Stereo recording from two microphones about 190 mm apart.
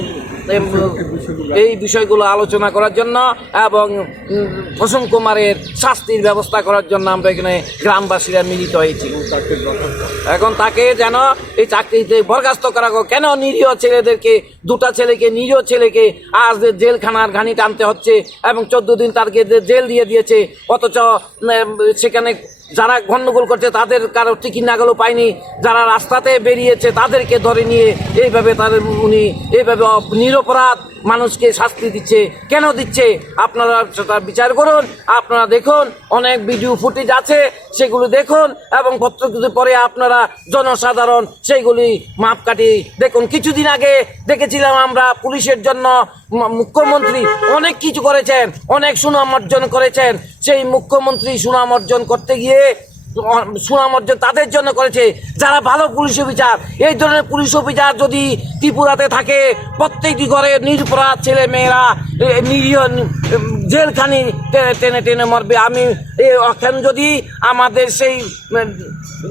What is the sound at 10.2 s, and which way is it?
A man's voice, centre (ahead or behind).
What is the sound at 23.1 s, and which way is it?
A man's voice, 5° left (ahead or behind).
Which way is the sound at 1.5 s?
10° left (ahead or behind).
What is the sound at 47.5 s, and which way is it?
A man's voice, 5° left (ahead or behind).